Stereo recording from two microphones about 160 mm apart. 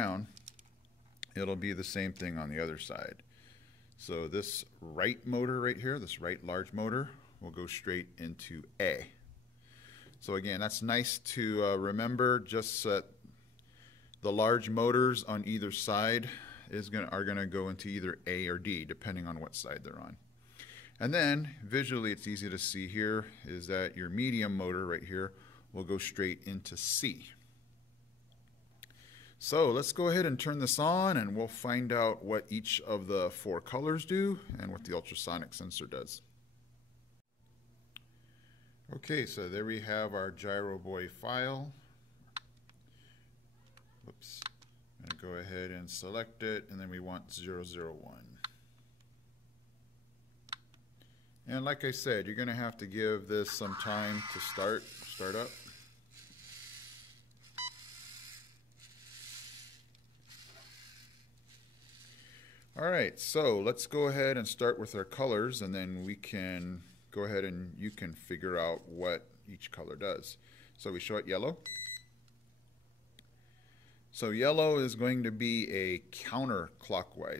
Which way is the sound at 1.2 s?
5° left (ahead or behind).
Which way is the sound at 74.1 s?
15° left (ahead or behind).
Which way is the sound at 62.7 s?
15° left (ahead or behind).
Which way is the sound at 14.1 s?
15° left (ahead or behind).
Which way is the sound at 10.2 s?
20° left (ahead or behind).